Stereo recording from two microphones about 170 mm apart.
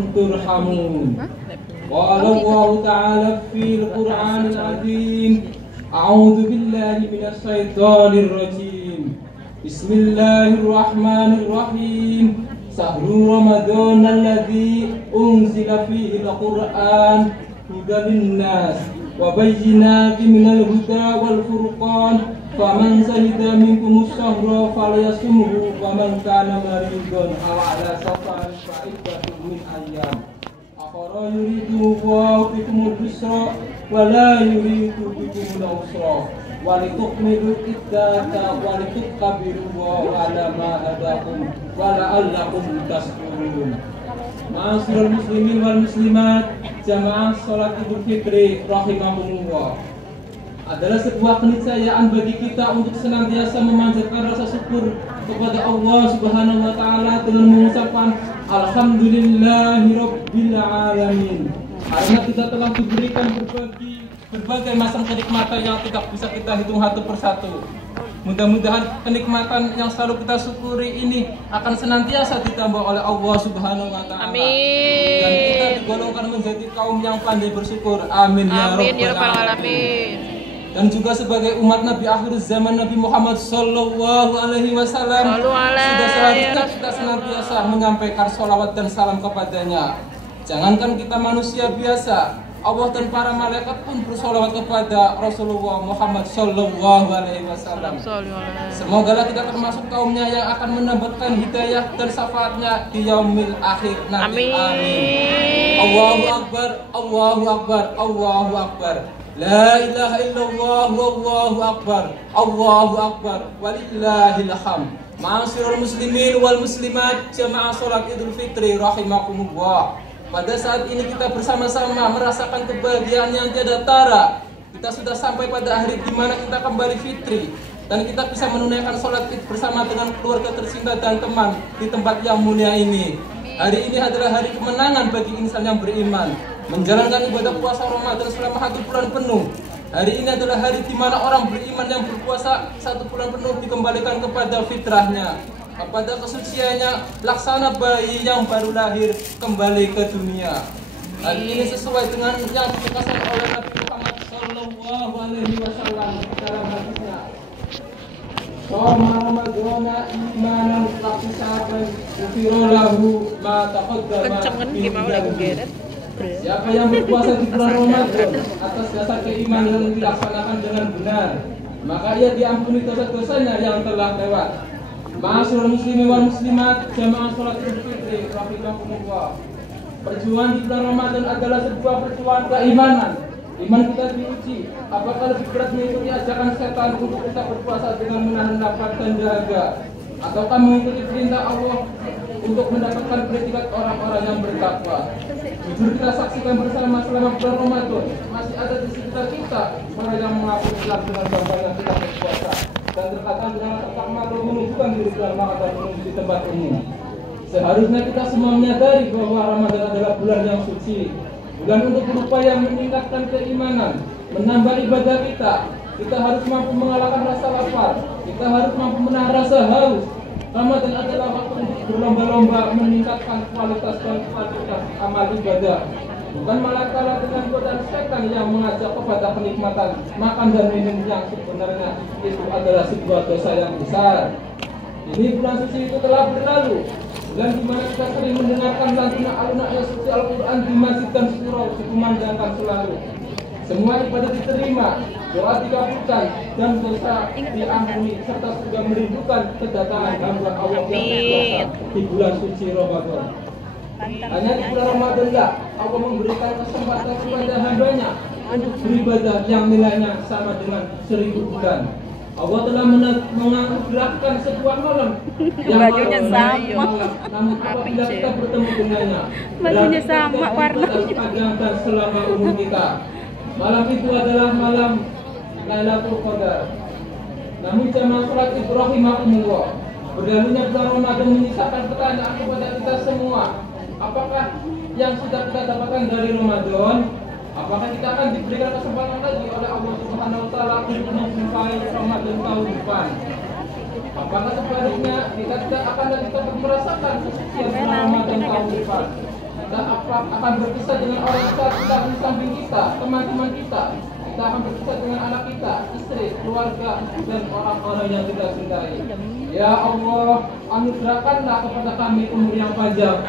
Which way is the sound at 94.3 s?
25° left (ahead or behind).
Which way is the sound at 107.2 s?
20° left (ahead or behind).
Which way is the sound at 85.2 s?
5° right (ahead or behind).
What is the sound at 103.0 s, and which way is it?
A man's voice, 20° left (ahead or behind).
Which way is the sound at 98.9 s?
25° left (ahead or behind).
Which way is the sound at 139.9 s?
20° left (ahead or behind).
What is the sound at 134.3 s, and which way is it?
A man's voice, 20° left (ahead or behind).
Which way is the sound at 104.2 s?
10° left (ahead or behind).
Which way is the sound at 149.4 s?
20° left (ahead or behind).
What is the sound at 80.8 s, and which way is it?
A man's voice, 25° left (ahead or behind).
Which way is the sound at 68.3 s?
10° left (ahead or behind).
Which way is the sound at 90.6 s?
25° left (ahead or behind).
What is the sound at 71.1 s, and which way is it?
A woman's voice, 15° left (ahead or behind).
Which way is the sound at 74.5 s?
10° right (ahead or behind).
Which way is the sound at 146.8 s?
20° left (ahead or behind).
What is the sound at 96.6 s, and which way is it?
A man's voice, 25° left (ahead or behind).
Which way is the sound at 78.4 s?
10° right (ahead or behind).